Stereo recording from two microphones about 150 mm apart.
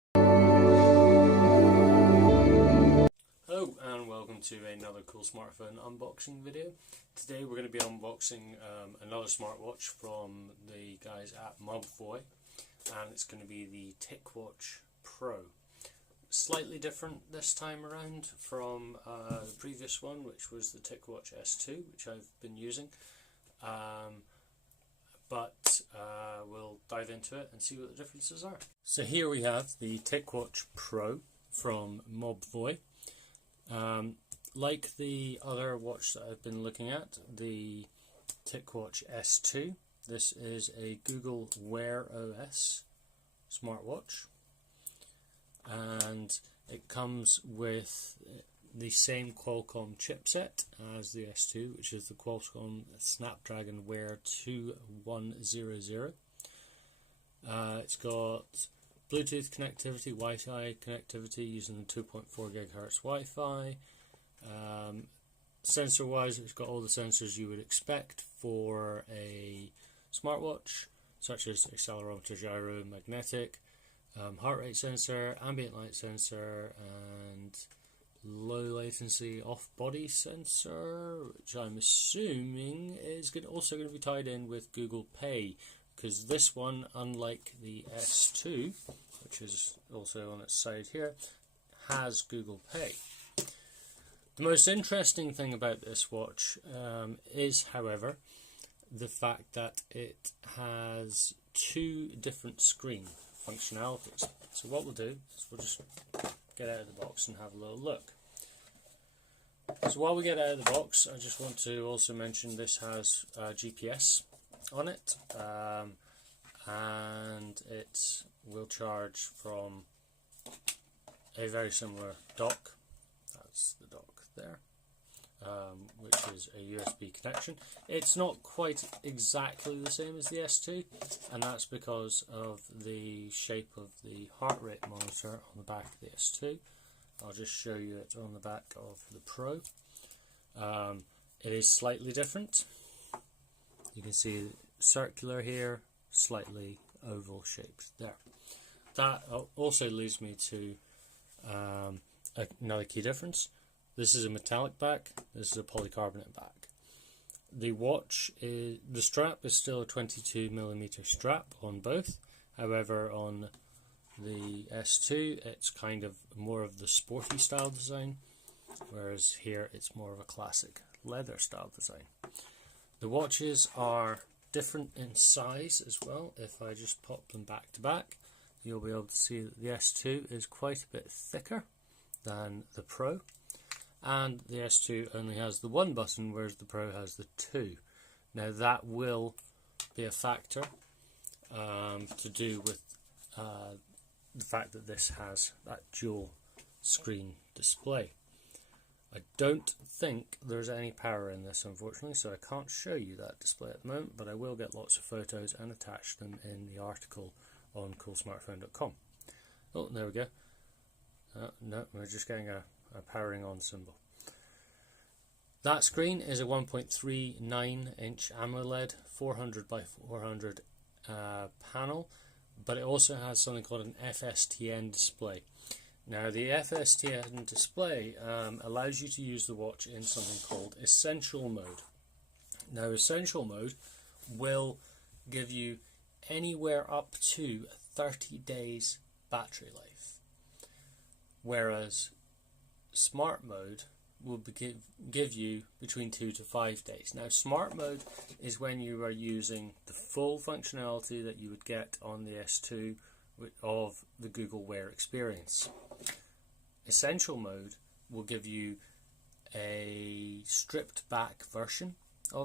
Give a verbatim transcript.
Hello and welcome to another cool smartphone unboxing video. Today we're going to be unboxing um, another smartwatch from the guys at Mobvoi, and it's going to be the TicWatch Pro. Slightly different this time around from uh, the previous one, which was the TicWatch S two, which I've been using. Um, but uh, we'll dive into it and see what the differences are. So here we have the TicWatch Pro from Mobvoi. Um, like the other watch that I've been looking at, the TicWatch S two, this is a Google Wear O S smartwatch, and it comes with the same Qualcomm chipset as the S two, which is the Qualcomm Snapdragon Wear two one hundred. Uh, it's got Bluetooth connectivity, Wi-Fi connectivity using the two point four gigahertz Wi-Fi. Um, sensor wise, it's got all the sensors you would expect for a smartwatch, such as accelerometer, gyro, magnetic, um, heart rate sensor, ambient light sensor, and low latency off-body sensor, which I'm assuming is also going to be tied in with Google Pay, because this one, unlike the S two, which is also on its side here, has Google Pay. The most interesting thing about this watch um, is, however, the fact that it has two different screen functionalities. So what we'll do is we'll just get out of the box and have a little look. So while we get out of the box, I just want to also mention this has uh, G P S on it, um, and it will charge from a very similar dock. That's the dock there, um, which is a U S B connection. It's not quite exactly the same as the S two, and that's because of the shape of the heart rate monitor on the back of the S two. I'll just show you it on the back of the Pro. Um, it is slightly different. You can see circular here, slightly oval shaped there. That also leads me to um, another key difference. This is a metallic back, this is a polycarbonate back. The watch is, the strap is still a twenty-two millimeter strap on both. However, on the S two it's kind of more of the sporty style design, whereas here it's more of a classic leather style design. The watches are different in size as well. If I just pop them back to back, you'll be able to see that the S two is quite a bit thicker than the Pro, and the S two only has the one button, whereas the Pro has the two. Now that will be a factor um, to do with uh, the fact that this has that dual screen display. I don't think there's any power in this, unfortunately, so I can't show you that display at the moment, but I will get lots of photos and attach them in the article on cool smartphone dot com. Oh, there we go. Uh, no, we're just getting a, a powering on symbol. That screen is a one point three nine inch AMOLED four hundred by four hundred uh, panel, but it also has something called an F S T N display. Now the F S T N display um, allows you to use the watch in something called Essential Mode. Now Essential Mode will give you anywhere up to thirty days battery life, whereas Smart Mode will give, give you between two to five days. Now Smart Mode is when you are using the full functionality that you would get on the S two of the Google Wear experience. Essential Mode will give you a stripped back version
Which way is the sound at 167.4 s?
50° right (ahead or behind).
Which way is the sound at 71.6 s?
50° right (ahead or behind).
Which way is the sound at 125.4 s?
35° right (ahead or behind).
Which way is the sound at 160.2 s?
45° right (ahead or behind).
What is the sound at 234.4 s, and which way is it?
Speech, 25° right (ahead or behind).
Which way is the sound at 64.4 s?
50° right (ahead or behind).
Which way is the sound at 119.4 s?
35° right (ahead or behind).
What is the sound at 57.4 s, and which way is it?
Speech, 50° right (ahead or behind).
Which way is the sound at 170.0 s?
30° right (ahead or behind).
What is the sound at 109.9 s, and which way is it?
Speech, 30° right (ahead or behind).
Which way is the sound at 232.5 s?
25° right (ahead or behind).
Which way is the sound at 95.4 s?
35° right (ahead or behind).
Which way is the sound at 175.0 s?
55° right (ahead or behind).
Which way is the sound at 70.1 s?
40° right (ahead or behind).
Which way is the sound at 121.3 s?
30° right (ahead or behind).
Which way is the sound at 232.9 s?
40° right (ahead or behind).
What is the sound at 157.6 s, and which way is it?
Speech, 45° right (ahead or behind).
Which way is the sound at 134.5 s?
15° right (ahead or behind).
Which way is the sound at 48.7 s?
65° right (ahead or behind).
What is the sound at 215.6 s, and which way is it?
Speech, 30° right (ahead or behind).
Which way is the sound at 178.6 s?
15° right (ahead or behind).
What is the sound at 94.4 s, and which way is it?
Speech, 30° right (ahead or behind).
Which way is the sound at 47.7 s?
35° right (ahead or behind).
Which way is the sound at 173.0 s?
35° right (ahead or behind).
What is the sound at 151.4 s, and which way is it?
Speech, 60° right (ahead or behind).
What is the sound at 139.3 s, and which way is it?
Speech, 30° right (ahead or behind).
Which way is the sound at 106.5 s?
35° right (ahead or behind).